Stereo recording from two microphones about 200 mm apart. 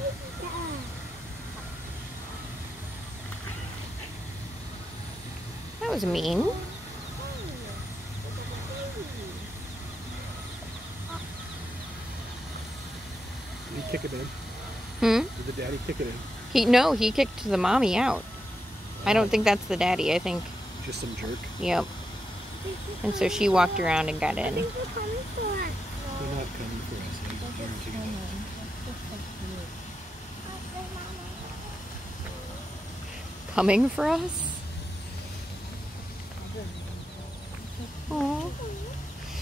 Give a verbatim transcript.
That was mean. Did he kick it in? Hmm? Did the daddy kick it in? He no, he kicked the mommy out. I don't think that's the daddy. I think just some jerk. Yep. And so she walked around and got in. They're not coming for us. I guarantee you. Coming for us? Aww.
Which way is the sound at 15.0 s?
Centre (ahead or behind).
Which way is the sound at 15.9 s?
55° right (ahead or behind).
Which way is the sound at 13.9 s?
50° right (ahead or behind).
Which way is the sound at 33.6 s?
5° right (ahead or behind).